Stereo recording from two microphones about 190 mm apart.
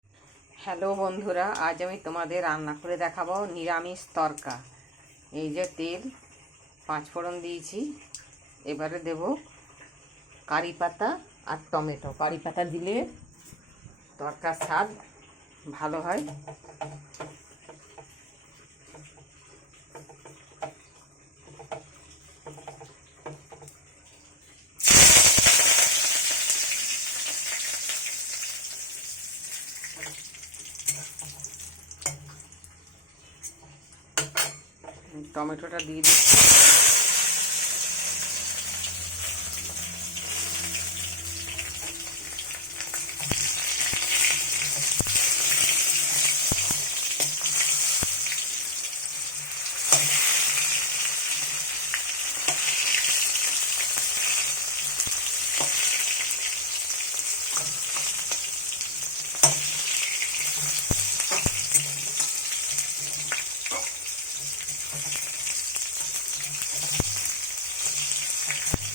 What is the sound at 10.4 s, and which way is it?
Speech, 5° right (ahead or behind).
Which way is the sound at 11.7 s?
20° left (ahead or behind).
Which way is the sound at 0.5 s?
Centre (ahead or behind).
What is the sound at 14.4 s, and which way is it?
Speech, centre (ahead or behind).